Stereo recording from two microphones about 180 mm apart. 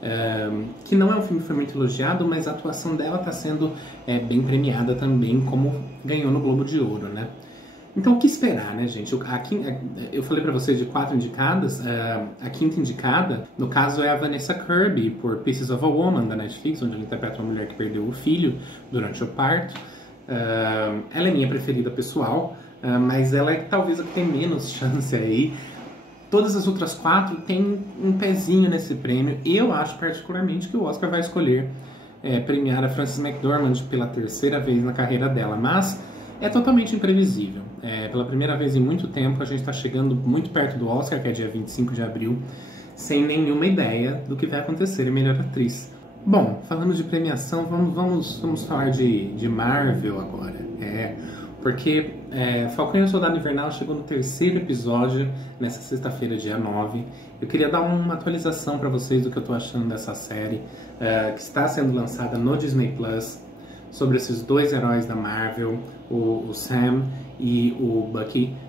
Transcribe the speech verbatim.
é, que não é um filme que foi muito elogiado, mas a atuação dela está sendo é, bem premiada também, como ganhou no Globo de Ouro, né? Então, o que esperar, né, gente? Eu, a, eu falei pra vocês de quatro indicadas, uh, a quinta indicada, no caso, é a Vanessa Kirby, por Pieces of a Woman, da Netflix, onde ela interpreta uma mulher que perdeu o filho durante o parto. Uh, ela é minha preferida pessoal, uh, mas ela é talvez a que tem menos chance aí. Todas as outras quatro têm um pezinho nesse prêmio. Eu acho particularmente que o Oscar vai escolher é, premiar a Frances McDormand pela terceira vez na carreira dela, mas é totalmente imprevisível. É, pela primeira vez em muito tempo, a gente está chegando muito perto do Oscar, que é dia vinte e cinco de abril, sem nenhuma ideia do que vai acontecer em Melhor Atriz. Bom, falando de premiação, vamos, vamos, vamos falar de, de Marvel agora. É, porque é, Falcão e o Soldado Invernal chegou no terceiro episódio, nessa sexta-feira, dia nove. Eu queria dar uma atualização para vocês do que eu estou achando dessa série, é, que está sendo lançada no Disney Plus, sobre esses dois heróis da Marvel, o, o Sam e o Bucky,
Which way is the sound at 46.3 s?
20° left (ahead or behind).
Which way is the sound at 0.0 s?
20° left (ahead or behind).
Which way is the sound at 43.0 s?
15° left (ahead or behind).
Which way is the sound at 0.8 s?
15° left (ahead or behind).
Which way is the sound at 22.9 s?
20° left (ahead or behind).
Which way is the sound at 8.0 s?
20° left (ahead or behind).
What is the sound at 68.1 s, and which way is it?
Speech, 20° left (ahead or behind).